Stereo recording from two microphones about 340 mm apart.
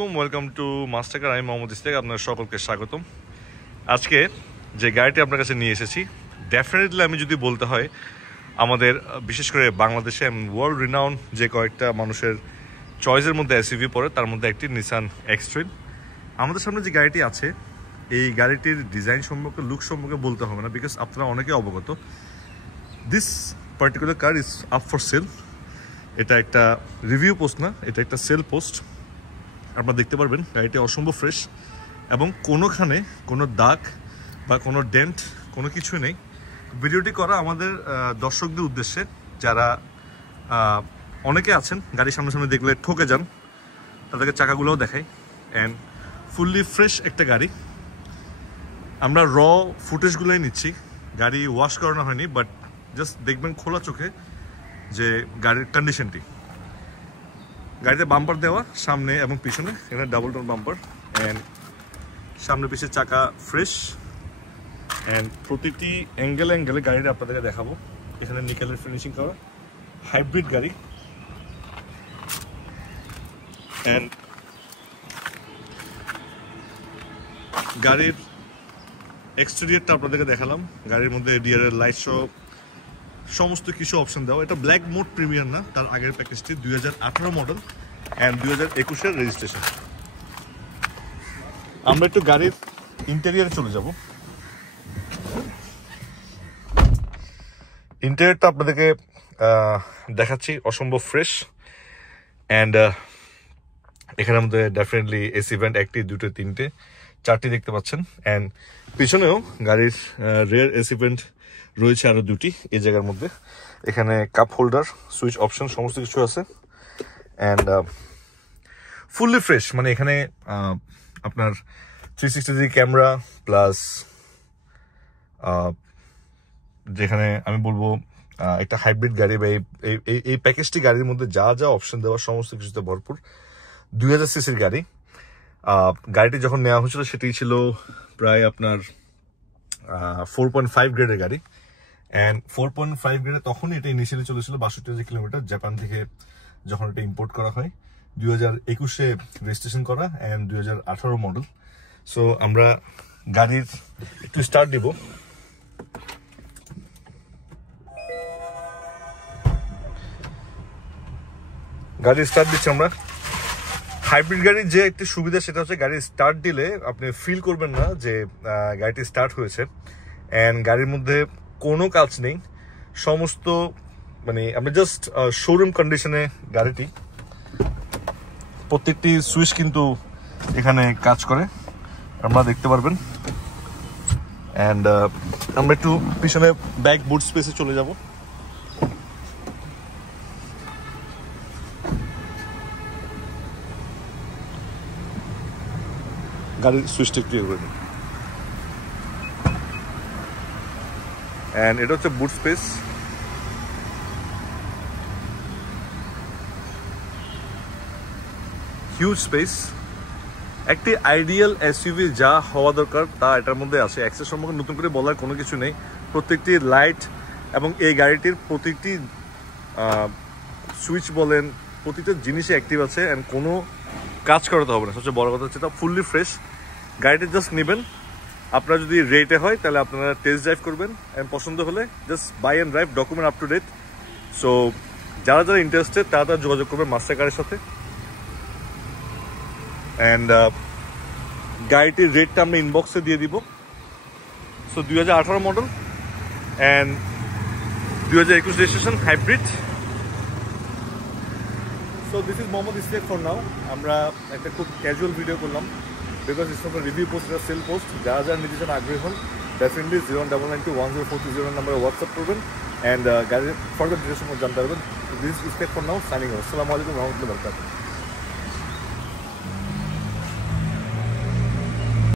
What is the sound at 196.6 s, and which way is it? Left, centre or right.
Speech, centre.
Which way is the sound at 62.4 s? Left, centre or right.
Centre.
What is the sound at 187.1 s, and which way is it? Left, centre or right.
Speech, centre.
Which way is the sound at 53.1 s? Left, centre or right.
Centre.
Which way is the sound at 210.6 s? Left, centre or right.
Centre.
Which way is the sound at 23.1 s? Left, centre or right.
Centre.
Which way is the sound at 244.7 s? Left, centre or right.
Centre.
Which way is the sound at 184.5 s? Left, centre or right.
Centre.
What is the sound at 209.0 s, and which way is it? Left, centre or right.
Speech, centre.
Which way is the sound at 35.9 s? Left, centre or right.
Centre.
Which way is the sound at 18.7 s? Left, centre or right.
Centre.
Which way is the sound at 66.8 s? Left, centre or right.
Centre.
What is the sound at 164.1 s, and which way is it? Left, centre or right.
A man's voice, centre.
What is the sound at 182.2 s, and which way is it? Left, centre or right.
A man's voice, centre.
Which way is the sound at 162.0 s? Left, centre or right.
Centre.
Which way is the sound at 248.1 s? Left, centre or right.
Centre.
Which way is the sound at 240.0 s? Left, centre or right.
Centre.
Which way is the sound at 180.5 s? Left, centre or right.
Centre.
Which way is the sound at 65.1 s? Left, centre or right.
Left.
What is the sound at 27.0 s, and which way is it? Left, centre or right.
A man's voice, centre.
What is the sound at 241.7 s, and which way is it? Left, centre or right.
A man's voice, centre.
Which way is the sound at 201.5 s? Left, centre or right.
Centre.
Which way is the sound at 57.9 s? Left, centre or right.
Centre.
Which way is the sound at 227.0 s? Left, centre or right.
Centre.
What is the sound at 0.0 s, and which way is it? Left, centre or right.
Speech, centre.